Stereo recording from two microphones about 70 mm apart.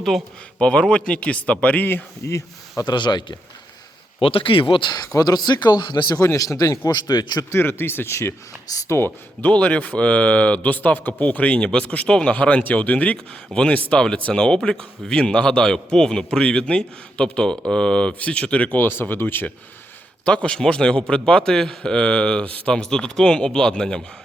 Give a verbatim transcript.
поворотники, стопорі і отражайки. Отакий от квадроцикл на сьогоднішній день коштує чотири тисячі сто доларів. Доставка по Україні безкоштовна, гарантія один рік. Вони ставляться на облік. Він, нагадаю, повнопривідний, тобто всі чотири колеса ведучі. Також можна його придбати там з додатковим обладнанням.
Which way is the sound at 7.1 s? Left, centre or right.
Left.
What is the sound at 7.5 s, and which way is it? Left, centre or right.
Speech, left.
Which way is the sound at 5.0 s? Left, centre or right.
Left.